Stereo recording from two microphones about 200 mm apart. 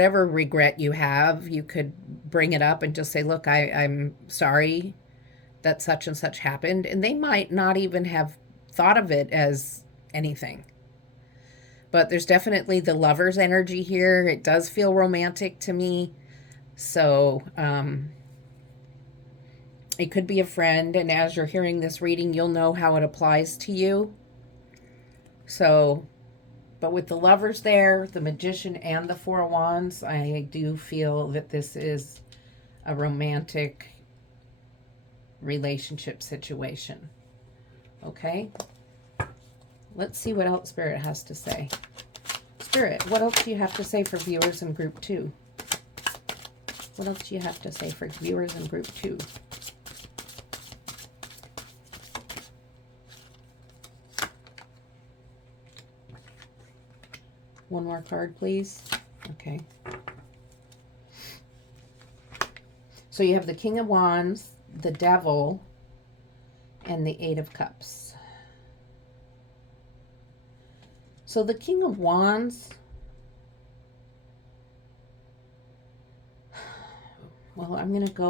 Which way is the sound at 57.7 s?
45° left (ahead or behind).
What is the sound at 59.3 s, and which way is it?
Music, 50° left (ahead or behind).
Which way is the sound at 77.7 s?
50° left (ahead or behind).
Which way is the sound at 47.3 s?
50° left (ahead or behind).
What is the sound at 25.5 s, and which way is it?
Speech, 60° left (ahead or behind).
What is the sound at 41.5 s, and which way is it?
Shuffling cards, 25° left (ahead or behind).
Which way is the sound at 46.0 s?
25° left (ahead or behind).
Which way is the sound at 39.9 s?
50° left (ahead or behind).